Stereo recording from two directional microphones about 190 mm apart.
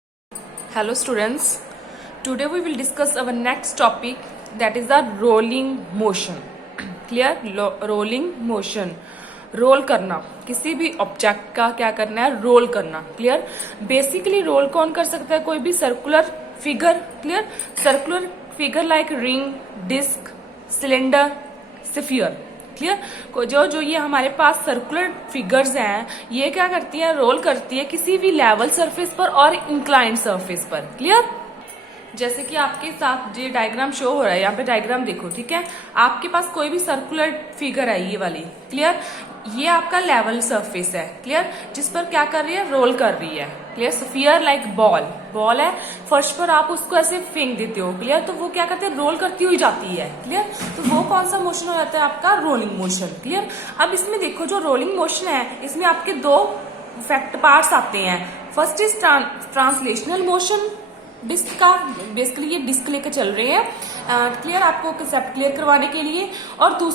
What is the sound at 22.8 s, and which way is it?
A woman's voice, 5° right (ahead or behind).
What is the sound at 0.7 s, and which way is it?
A woman's voice, centre (ahead or behind).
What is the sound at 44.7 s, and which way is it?
A woman's voice, 5° right (ahead or behind).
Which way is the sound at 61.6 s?
25° right (ahead or behind).